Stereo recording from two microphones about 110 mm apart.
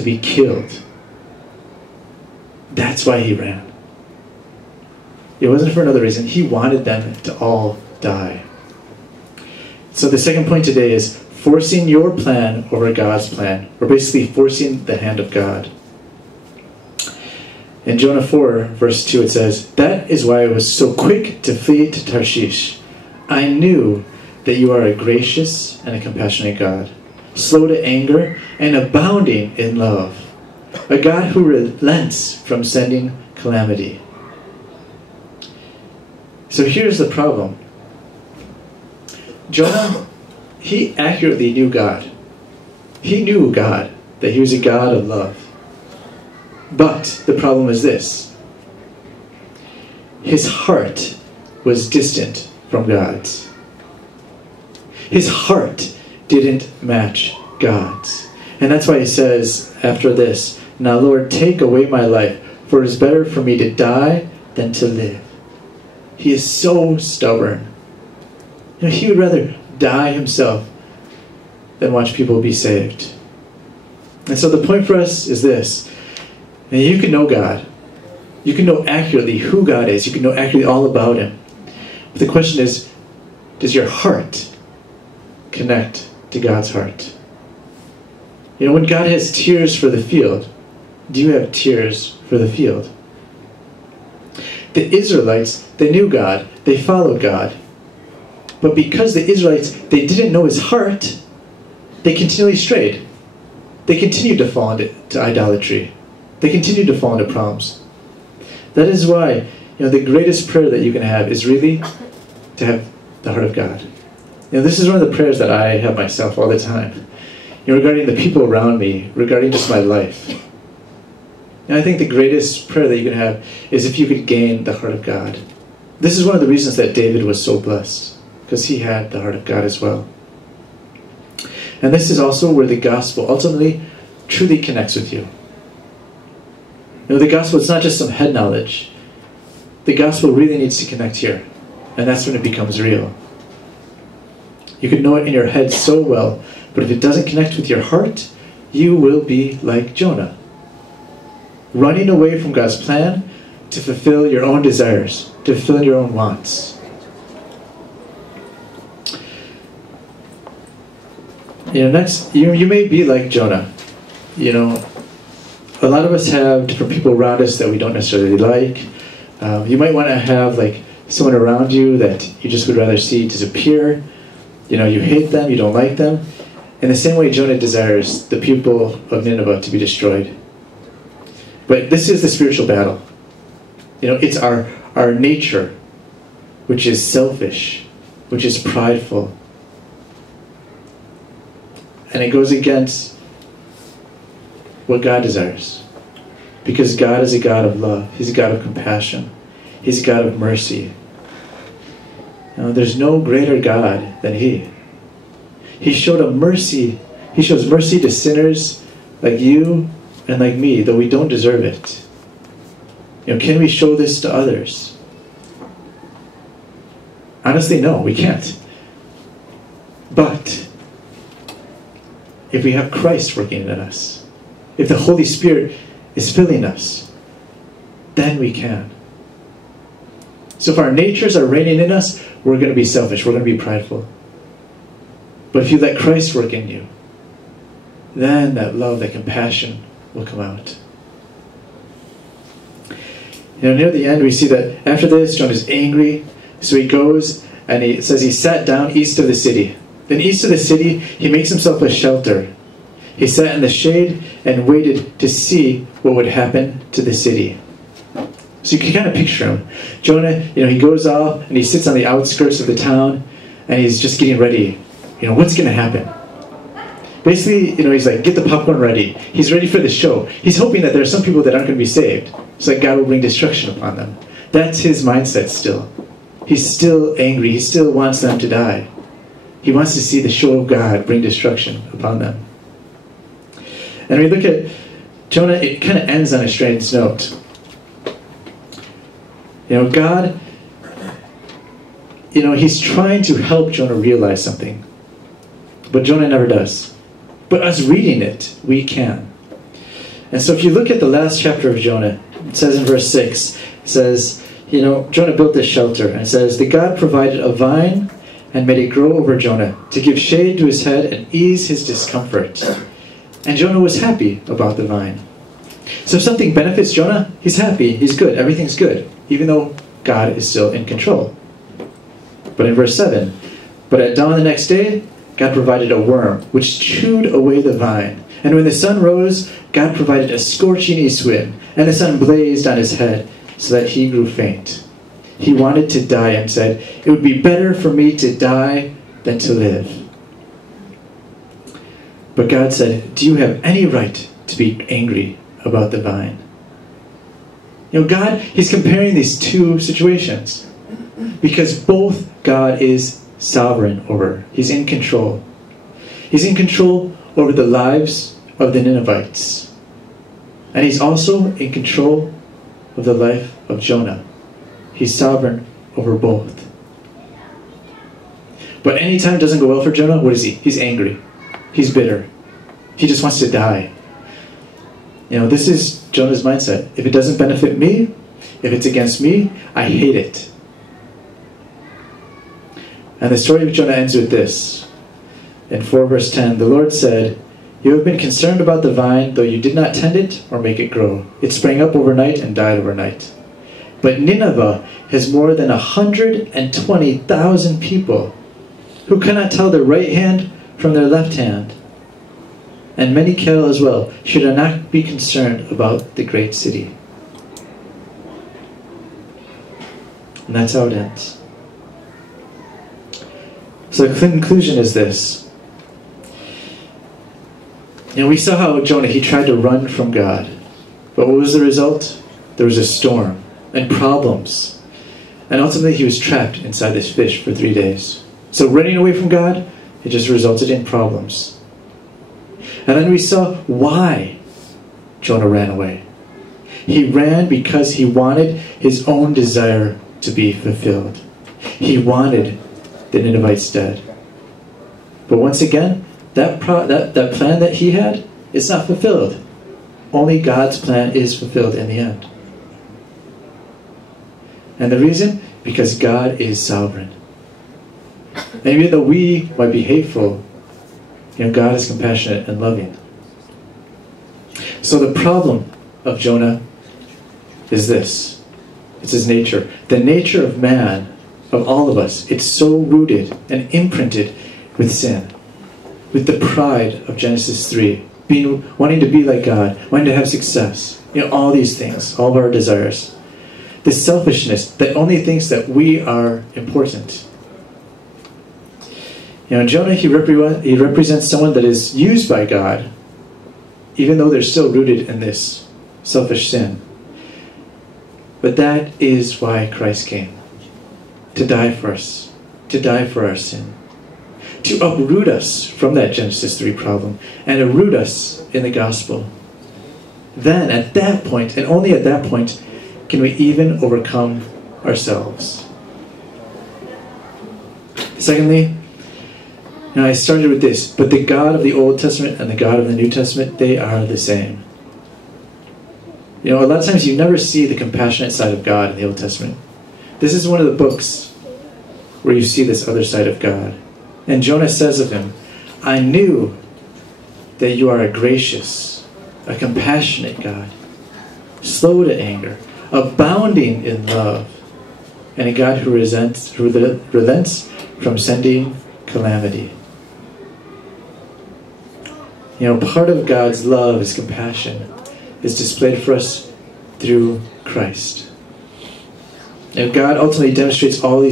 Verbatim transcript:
to be killed. That's why he ran. It wasn't for another reason. He wanted them to all die. So the second point today is forcing your plan over God's plan, or basically forcing the hand of God. In Jonah four, verse two, it says, "That is why I was so quick to flee to Tarshish. I knew that you are a gracious and a compassionate God, slow to anger and abounding in love, a God who relents from sending calamity." So here's the problem. Jonah, he accurately knew God. He knew God, that he was a God of love. But the problem is this. His heart was distant from God's. His heart didn't match God's. And that's why he says after this, "Now Lord, take away my life, for it is better for me to die than to live." He is so stubborn. You know, he would rather die himself than watch people be saved. And so the point for us is this. Now you can know God. You can know accurately who God is. You can know accurately all about him. But the question is, does your heart connect to God's heart? You know, when God has tears for the field, do you have tears for the field? The Israelites, they knew God. They followed God. But because the Israelites, they didn't know his heart, they continually strayed. They continued to fall into to idolatry. They continued to fall into problems. That is why, you know, the greatest prayer that you can have is really to have the heart of God. You know, this is one of the prayers that I have myself all the time. You know, regarding the people around me, regarding just my life. And I think the greatest prayer that you can have is if you could gain the heart of God. This is one of the reasons that David was so blessed, because he had the heart of God as well. And this is also where the gospel ultimately truly connects with you. You know, the gospel, it's not just some head knowledge. The gospel really needs to connect here. And that's when it becomes real. You can know it in your head so well, but if it doesn't connect with your heart, you will be like Jonah, running away from God's plan to fulfill your own desires, to fulfill your own wants. You know, next, you, you may be like Jonah. You know, a lot of us have different people around us that we don't necessarily like. Um, you might want to have like someone around you that you just would rather see disappear. You know, you hate them, you don't like them. In the same way, Jonah desires the people of Nineveh to be destroyed. But this is the spiritual battle. You know, it's our, our nature, which is selfish, which is prideful. And it goes against what God desires. Because God is a God of love. He's a God of compassion. He's a God of mercy. You know, there's no greater God than He. He showed a mercy. He shows mercy to sinners like you and like me, though we don't deserve it. You know, can we show this to others? Honestly, no, we can't. But if we have Christ working in us, if the Holy Spirit is filling us, then we can. So if our natures are reigning in us, we're going to be selfish, we're going to be prideful. But if you let Christ work in you, then that love, that compassion will come out. You know, near the end we see that after this, Jonah is angry, so he goes and he it says he sat down east of the city. Then east of the city, he makes himself a shelter. He sat in the shade and waited to see what would happen to the city. So you can kind of picture him. Jonah, you know, he goes off and he sits on the outskirts of the town and he's just getting ready. You know, what's going to happen? Basically, you know, he's like, get the popcorn ready. He's ready for the show. He's hoping that there are some people that aren't going to be saved, so that God will bring destruction upon them. That's his mindset still. He's still angry. He still wants them to die. He wants to see the show of God bring destruction upon them. And we look at Jonah, it kind of ends on a strange note. You know, God, you know, he's trying to help Jonah realize something. But Jonah never does. But us reading it, we can. And so if you look at the last chapter of Jonah, it says in verse six, it says, you know, Jonah built this shelter. And it says, the God provided a vine and made it grow over Jonah to give shade to his head and ease his discomfort. And Jonah was happy about the vine. So if something benefits Jonah, he's happy, he's good, everything's good, even though God is still in control. But in verse seven, but at dawn the next day, God provided a worm, which chewed away the vine. And when the sun rose, God provided a scorching east wind, and the sun blazed on his head, so that he grew faint. He wanted to die and said, it would be better for me to die than to live. But God said, do you have any right to be angry about the vine? You know, God, he's comparing these two situations. Because both God is sovereign over. He's in control. He's in control over the lives of the Ninevites. And he's also in control of the life of Jonah. He's sovereign over both. But anytime it doesn't go well for Jonah, what is he? He's angry. He's bitter. He just wants to die. You know, this is Jonah's mindset. If it doesn't benefit me, if it's against me, I hate it. And the story of Jonah ends with this. In four verse ten, the Lord said, you have been concerned about the vine, though you did not tend it or make it grow. It sprang up overnight and died overnight. But Nineveh has more than one hundred twenty thousand people who cannot tell their right hand from their left hand, and many cattle as well. Should I not be concerned about the great city? And that's how it ends. So the conclusion is this. You know, we saw how Jonah, he tried to run from God. But what was the result? There was a storm and problems. And ultimately he was trapped inside this fish for three days. So running away from God, it just resulted in problems. And then we saw why Jonah ran away. He ran because he wanted his own desire to be fulfilled. He wanted the Ninevites dead. But once again, that, pro that, that plan that he had, it's not fulfilled. Only God's plan is fulfilled in the end. And the reason? Because God is sovereign. And even though we might be hateful, you know, God is compassionate and loving. So the problem of Jonah is this. It's his nature. The nature of man, of all of us, it's so rooted and imprinted with sin. With the pride of Genesis three. Being, wanting to be like God. Wanting to have success. You know, all these things. All of our desires. This selfishness that only thinks that we are important. You know, Jonah, he, repre he represents someone that is used by God, even though they're still rooted in this selfish sin. But that is why Christ came. To die for us. To die for our sin. To uproot us from that Genesis three problem and to root us in the gospel. Then, at that point, and only at that point, can we even overcome ourselves. Secondly, you know, I started with this, but the God of the Old Testament and the God of the New Testament, they are the same. You know, a lot of times you never see the compassionate side of God in the Old Testament. This is one of the books where you see this other side of God. And Jonah says of him, I knew that you are a gracious, a compassionate God, slow to anger, abounding in love, and a God who resents, who relents from sending calamity. You know, part of God's love, His compassion, is displayed for us through Christ. And God ultimately demonstrates all these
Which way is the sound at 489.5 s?
20° right (ahead or behind).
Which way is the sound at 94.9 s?
25° right (ahead or behind).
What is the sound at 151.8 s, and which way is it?
A man's voice, 20° right (ahead or behind).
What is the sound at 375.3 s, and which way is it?
Speech, 20° right (ahead or behind).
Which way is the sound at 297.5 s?
20° right (ahead or behind).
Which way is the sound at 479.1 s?
20° right (ahead or behind).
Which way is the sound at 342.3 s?
20° right (ahead or behind).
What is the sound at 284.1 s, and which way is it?
Speech, 20° right (ahead or behind).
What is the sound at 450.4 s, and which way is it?
Speech, 25° right (ahead or behind).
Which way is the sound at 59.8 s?
20° right (ahead or behind).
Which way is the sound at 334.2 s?
20° right (ahead or behind).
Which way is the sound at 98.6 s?
25° right (ahead or behind).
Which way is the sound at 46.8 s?
20° right (ahead or behind).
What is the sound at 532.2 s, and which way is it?
Speech, 20° right (ahead or behind).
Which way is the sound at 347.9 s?
20° right (ahead or behind).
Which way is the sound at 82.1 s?
20° right (ahead or behind).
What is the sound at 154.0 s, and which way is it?
A man's voice, 25° right (ahead or behind).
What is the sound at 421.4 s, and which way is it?
Speech, 20° right (ahead or behind).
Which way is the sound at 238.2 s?
20° right (ahead or behind).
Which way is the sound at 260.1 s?
25° right (ahead or behind).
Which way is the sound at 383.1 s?
20° right (ahead or behind).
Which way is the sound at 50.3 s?
20° right (ahead or behind).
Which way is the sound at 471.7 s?
25° right (ahead or behind).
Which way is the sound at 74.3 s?
20° right (ahead or behind).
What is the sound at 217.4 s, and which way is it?
Speech, 25° right (ahead or behind).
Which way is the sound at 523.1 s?
20° right (ahead or behind).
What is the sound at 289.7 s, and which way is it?
Speech, 25° right (ahead or behind).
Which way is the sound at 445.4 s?
25° right (ahead or behind).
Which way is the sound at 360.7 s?
20° right (ahead or behind).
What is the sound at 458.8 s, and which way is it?
Speech, 20° right (ahead or behind).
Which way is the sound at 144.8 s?
25° right (ahead or behind).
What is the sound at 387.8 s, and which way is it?
Speech, 20° right (ahead or behind).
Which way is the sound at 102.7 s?
20° right (ahead or behind).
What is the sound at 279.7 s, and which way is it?
Speech, 20° right (ahead or behind).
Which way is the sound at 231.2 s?
20° right (ahead or behind).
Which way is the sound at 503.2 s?
15° right (ahead or behind).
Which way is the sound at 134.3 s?
20° right (ahead or behind).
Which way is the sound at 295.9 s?
20° right (ahead or behind).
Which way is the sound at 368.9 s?
25° right (ahead or behind).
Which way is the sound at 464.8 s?
20° right (ahead or behind).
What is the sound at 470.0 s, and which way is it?
Speech, 25° right (ahead or behind).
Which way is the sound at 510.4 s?
20° right (ahead or behind).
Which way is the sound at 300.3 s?
20° right (ahead or behind).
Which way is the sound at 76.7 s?
20° right (ahead or behind).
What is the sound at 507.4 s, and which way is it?
Speech, 25° right (ahead or behind).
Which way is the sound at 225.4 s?
25° right (ahead or behind).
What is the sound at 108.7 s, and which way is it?
Speech, 20° right (ahead or behind).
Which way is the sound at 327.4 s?
20° right (ahead or behind).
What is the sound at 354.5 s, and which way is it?
Speech, 25° right (ahead or behind).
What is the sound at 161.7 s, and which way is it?
A man's voice, 30° right (ahead or behind).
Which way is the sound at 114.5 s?
20° right (ahead or behind).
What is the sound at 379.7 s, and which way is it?
Speech, 20° right (ahead or behind).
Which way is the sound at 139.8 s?
25° right (ahead or behind).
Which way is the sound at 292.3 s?
20° right (ahead or behind).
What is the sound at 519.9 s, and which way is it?
Speech, 20° right (ahead or behind).